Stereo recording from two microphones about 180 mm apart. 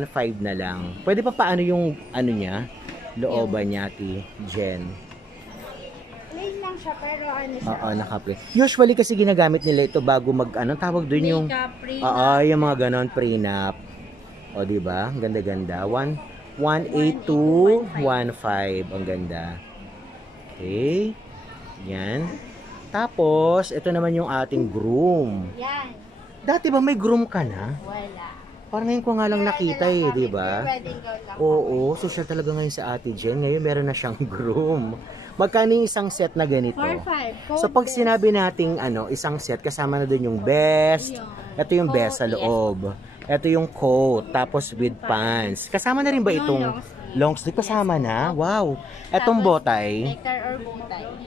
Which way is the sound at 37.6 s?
15° right (ahead or behind).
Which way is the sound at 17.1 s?
15° right (ahead or behind).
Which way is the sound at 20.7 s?
5° right (ahead or behind).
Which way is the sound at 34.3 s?
20° right (ahead or behind).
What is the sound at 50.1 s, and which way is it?
Speech, 25° left (ahead or behind).